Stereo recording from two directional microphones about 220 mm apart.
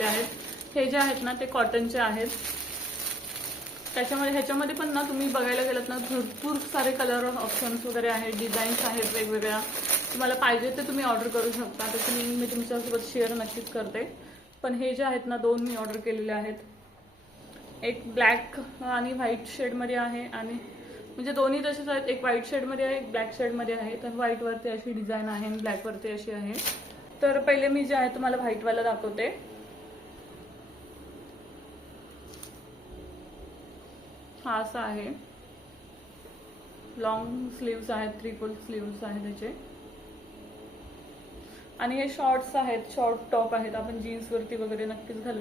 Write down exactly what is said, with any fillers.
आहेत हे जे आहेत ना ते कॉटनचे आहेत। त्याच्यामध्ये ह्याच्यामध्ये पण ना तुम्ही बघायला गेलात ना भरपूर सारे कलर ऑप्शन्स वगैरे आहेत, डिझाईन्स आहेत वेगवेगळ्या। तुम्हाला पाहिजे ते तुम्ही ऑर्डर करू शकता, त्याची लिंक मी तुमच्यासोबत शेअर नक्कीच करते। पण हे जे आहेत ना दोन मी ऑर्डर केलेले आहेत, एक ब्लॅक आणि व्हाईट शेडमध्ये आहे आणि म्हणजे दोन्ही तसेच आहेत, एक व्हाईट शेडमध्ये आहे एक ब्लॅक शेडमध्ये आहे। तर व्हाईटवरती अशी डिझाईन आहे आणि ब्लॅकवरती अशी आहे। तर पहिले मी जे आहे तुम्हाला व्हाईटवाला दाखवते। हा असा आहे, लॉंग स्लीव्स आहेत, थ्री फोल्ड स्लीव्स आहेत त्याचे आणि हे शॉर्ट्स आहेत, शॉर्ट टॉप आहेत, आपण जीन्स वरती वगैरे नक्कीच घालू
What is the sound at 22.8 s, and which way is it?
Speech, 5° left (ahead or behind).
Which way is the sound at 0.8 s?
Centre (ahead or behind).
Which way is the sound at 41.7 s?
Centre (ahead or behind).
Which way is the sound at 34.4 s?
Centre (ahead or behind).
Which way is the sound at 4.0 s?
5° left (ahead or behind).